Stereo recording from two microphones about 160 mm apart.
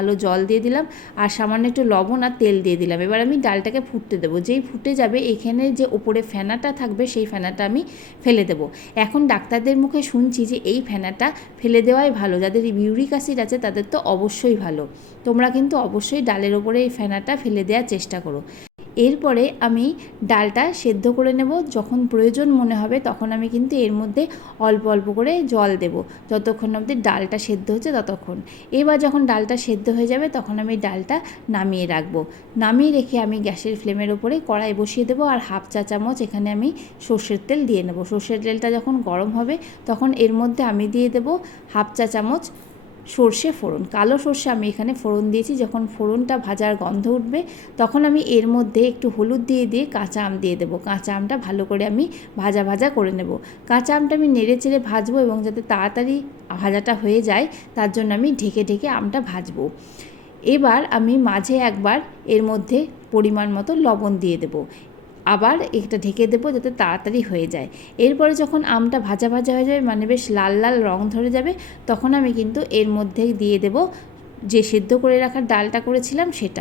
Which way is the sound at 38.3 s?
50° left (ahead or behind).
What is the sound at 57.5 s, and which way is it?
A woman's voice, 55° left (ahead or behind).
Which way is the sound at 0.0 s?
55° left (ahead or behind).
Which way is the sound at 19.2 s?
50° left (ahead or behind).